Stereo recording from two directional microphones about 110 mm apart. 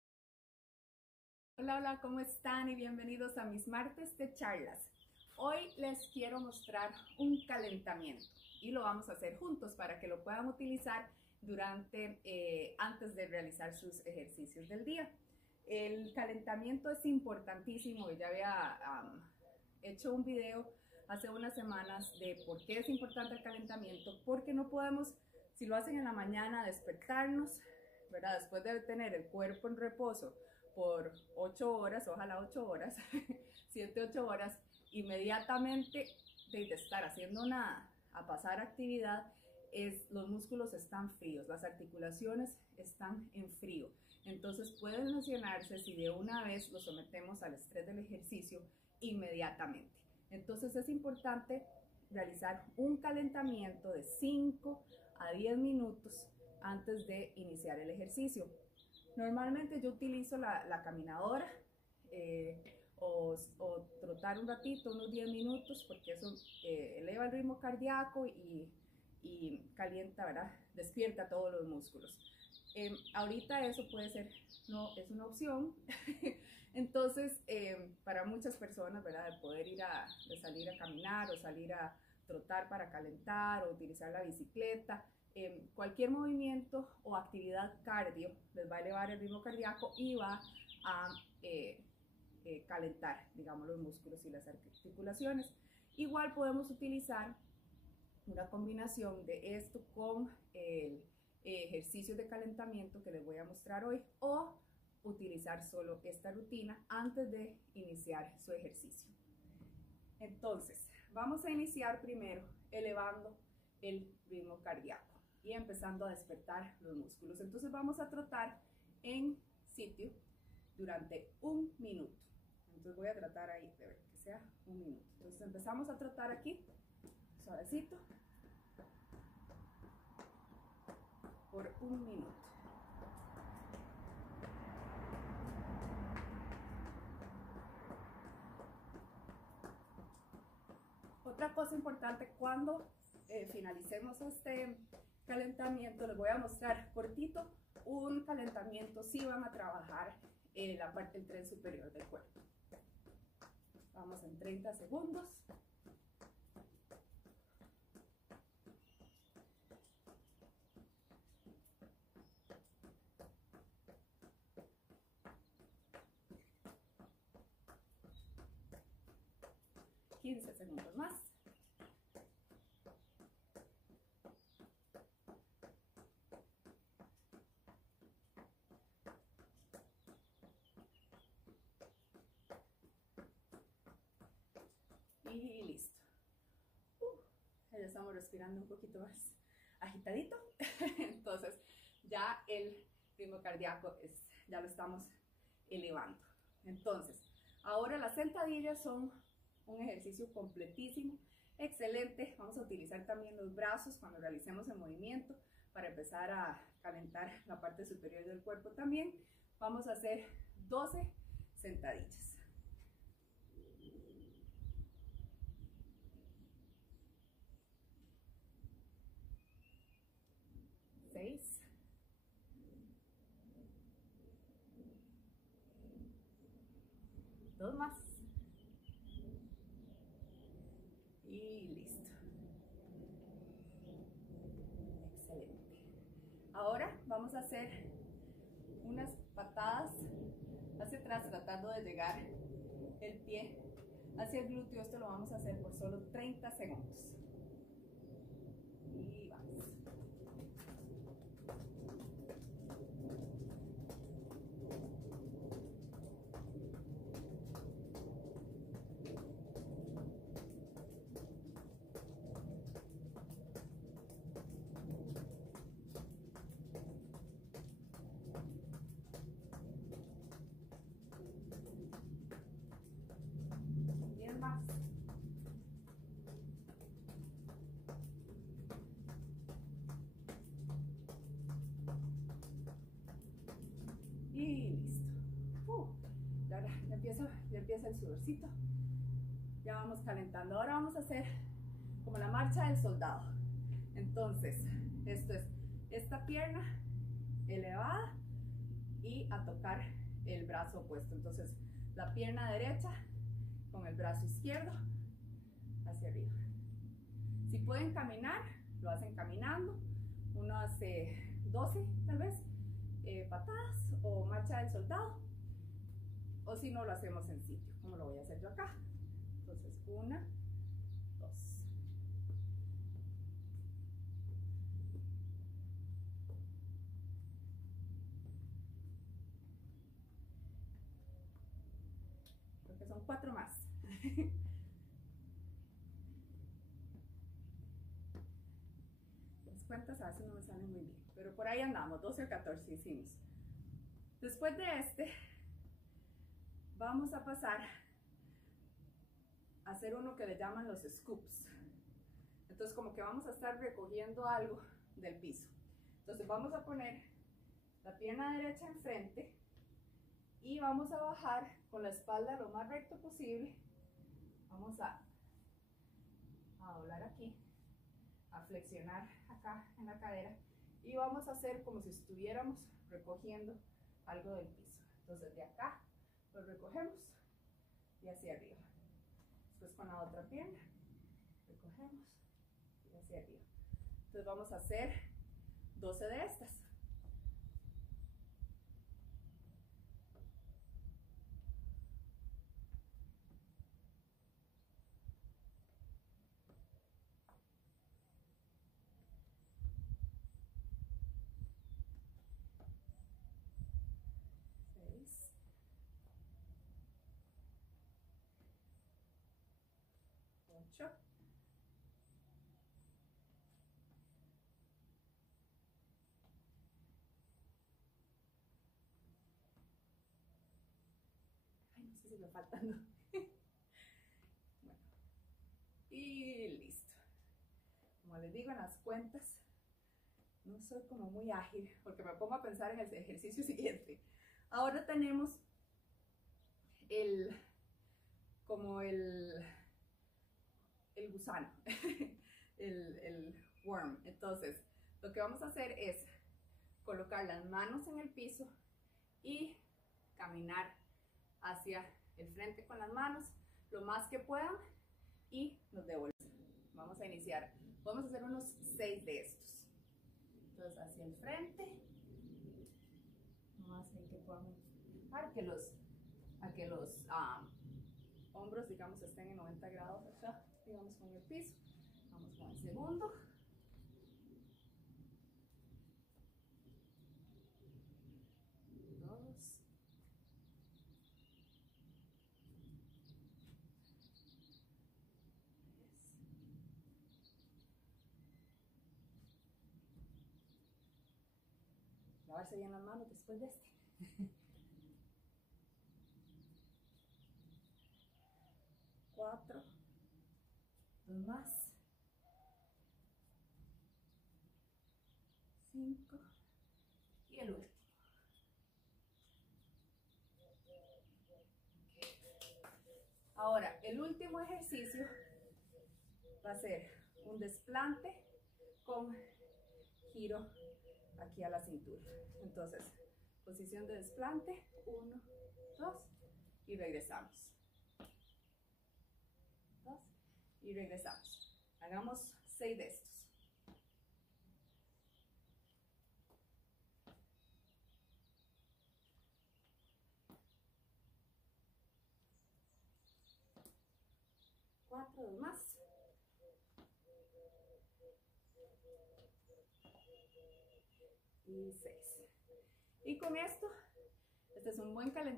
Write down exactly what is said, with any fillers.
Hola, hola, ¿cómo están? Y bienvenidos a mis martes de charlas. Hoy les quiero mostrar un calentamiento y lo vamos a hacer juntos para que lo puedan utilizar durante, eh, antes de realizar sus ejercicios del día. El calentamiento es importantísimo. Ya había um, hecho un video hace unas semanas de por qué es importante el calentamiento, porque no podemos, si lo hacen en la mañana, despertarnos, ¿verdad? Después de tener el cuerpo en reposo por ocho horas, ojalá ocho horas, siete, ocho horas, inmediatamente de estar haciendo nada a pasar actividad, es, los músculos están fríos, las articulaciones están en frío. Entonces pueden lesionarse si de una vez los sometemos al estrés del ejercicio inmediatamente. Entonces es importante realizar un calentamiento de cinco a diez minutos antes de iniciar el ejercicio. Normalmente yo utilizo la, la caminadora eh, o, o trotar un ratito, unos diez minutos, porque eso eh, eleva el ritmo cardíaco y, y calienta, ¿verdad? Despierta todos los músculos. Eh, ahorita eso puede ser, no es una opción, entonces eh, para muchas personas, ¿verdad? De poder ir a, de salir a caminar o salir a trotar para calentar o utilizar la bicicleta. Eh, cualquier movimiento o actividad cardio les va a elevar el ritmo cardíaco y va a eh, eh, calentar, digamos, los músculos y las articulaciones. Igual podemos utilizar una combinación de esto con el eh, ejercicio de calentamiento que les voy a mostrar hoy, o utilizar solo esta rutina antes de iniciar su ejercicio. Entonces, vamos a iniciar primero elevando el ritmo cardíaco y empezando a despertar los músculos. Entonces vamos a trotar en sitio durante un minuto. Entonces voy a tratar ahí de ver que sea un minuto. Entonces empezamos a trotar aquí, suavecito, por un minuto. Otra cosa importante, cuando eh, finalicemos este calentamiento, les voy a mostrar cortito un calentamiento si van a trabajar en la parte del tren superior del cuerpo. Vamos en treinta segundos. quince segundos más. Y listo. Uh, ya estamos respirando un poquito más agitadito. Entonces ya el ritmo cardíaco es, ya lo estamos elevando. Entonces, ahora las sentadillas son un ejercicio completísimo, excelente. Vamos a utilizar también los brazos cuando realicemos el movimiento para empezar a calentar la parte superior del cuerpo también. Vamos a hacer doce sentadillas. seis, dos más y listo. Excelente. Ahora vamos a hacer unas patadas hacia atrás tratando de llegar el pie hacia el glúteo. Esto lo vamos a hacer por solo treinta segundos y vamos. Bien más. Y listo. Uh, y ahora ya empieza, ya empieza el sudorcito. Ya vamos calentando. Ahora vamos a hacer como la marcha del soldado. Entonces, esto es esta pierna elevada y a tocar el brazo opuesto. Entonces, la pierna derecha con el brazo izquierdo hacia arriba. Si pueden caminar, lo hacen caminando, unas eh, doce tal vez, eh, patadas o marcha del soldado, o si no lo hacemos en sitio, como lo voy a hacer yo acá. Entonces, una, dos. Creo que son cuatro más. Las cuentas a veces no me salen muy bien, pero por ahí andamos, doce o catorce hicimos. Después de este, vamos a pasar a hacer uno que le llaman los scoops. Entonces, como que vamos a estar recogiendo algo del piso. Entonces, vamos a poner la pierna derecha enfrente y vamos a bajar con la espalda lo más recto posible. Vamos a, a doblar aquí, a flexionar acá en la cadera y vamos a hacer como si estuviéramos recogiendo algo del piso. Entonces, de acá lo recogemos y hacia arriba. Después con la otra pierna recogemos y hacia arriba. Entonces vamos a hacer doce de estas. seis. ocho, ay, no sé si me faltan, ¿no? Bueno, y listo. Como les digo, en las cuentas no soy como muy ágil porque me pongo a pensar en el ejercicio siguiente. Ahora tenemos el como el el gusano, el, el worm. Entonces, lo que vamos a hacer es colocar las manos en el piso y caminar hacia el frente con las manos lo más que puedan y nos devolvemos. Vamos a iniciar. Vamos a hacer unos seis de estos. Entonces, hacia el frente. Vamos a hacer que podamos a que los, a que los um, hombros, digamos, estén en noventa grados acá, digamos, con el piso. Vamos con el segundo. Dos. Tres. Lavarse bien las manos después de este. Cuatro, dos más, cinco y el último. Okay. Ahora, el último ejercicio va a ser un desplante con giro aquí a la cintura. Entonces, posición de desplante, uno, dos y regresamos. Y regresamos. Hagamos seis de estos. Cuatro, dos más. Y seis. Y con esto, este es un buen calentamiento.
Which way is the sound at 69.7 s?
15° left (ahead or behind).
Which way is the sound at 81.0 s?
5° left (ahead or behind).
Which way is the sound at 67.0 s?
15° left (ahead or behind).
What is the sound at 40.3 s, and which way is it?
Speech, 20° left (ahead or behind).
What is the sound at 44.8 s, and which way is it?
Speech, 15° left (ahead or behind).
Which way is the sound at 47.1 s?
15° left (ahead or behind).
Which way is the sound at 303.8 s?
15° left (ahead or behind).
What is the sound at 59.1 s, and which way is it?
A woman's voice, 20° left (ahead or behind).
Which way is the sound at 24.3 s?
15° left (ahead or behind).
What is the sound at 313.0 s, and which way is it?
A woman's voice, 15° left (ahead or behind).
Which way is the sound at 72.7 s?
15° left (ahead or behind).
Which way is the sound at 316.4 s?
15° left (ahead or behind).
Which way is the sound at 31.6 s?
15° left (ahead or behind).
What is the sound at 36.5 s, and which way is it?
Speech, 15° left (ahead or behind).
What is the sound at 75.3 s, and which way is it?
A woman's voice, 15° left (ahead or behind).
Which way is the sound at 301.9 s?
15° left (ahead or behind).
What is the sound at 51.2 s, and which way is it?
A woman's voice, 15° left (ahead or behind).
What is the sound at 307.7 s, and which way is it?
A woman's voice, 15° left (ahead or behind).